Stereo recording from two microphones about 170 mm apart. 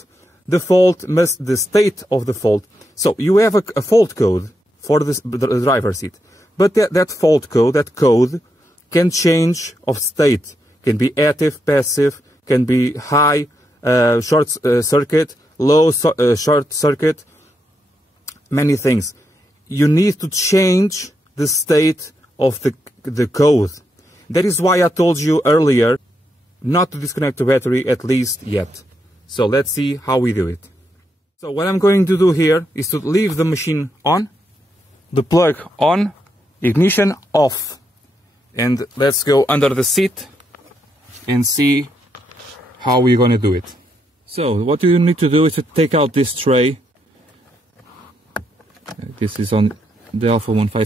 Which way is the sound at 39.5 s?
5° left (ahead or behind).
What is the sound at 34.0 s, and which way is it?
Speech, 20° left (ahead or behind).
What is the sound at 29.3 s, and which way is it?
Speech, 25° left (ahead or behind).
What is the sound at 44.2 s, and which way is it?
Speech, 35° right (ahead or behind).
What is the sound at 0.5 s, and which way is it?
Speech, 20° left (ahead or behind).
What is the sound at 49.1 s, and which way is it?
Speech, 35° right (ahead or behind).